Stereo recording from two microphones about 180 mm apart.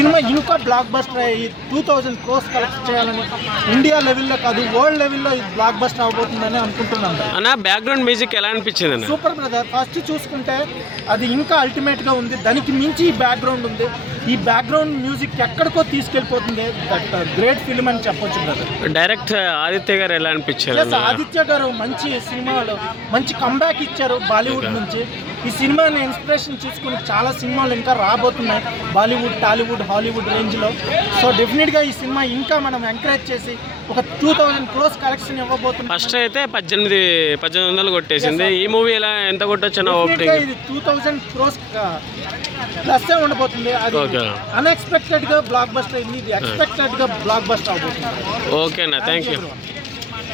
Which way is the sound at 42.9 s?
30° right (ahead or behind).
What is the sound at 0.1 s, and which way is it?
Speech, 30° right (ahead or behind).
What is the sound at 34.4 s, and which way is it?
Speech, 30° right (ahead or behind).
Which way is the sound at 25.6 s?
30° right (ahead or behind).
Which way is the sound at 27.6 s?
30° right (ahead or behind).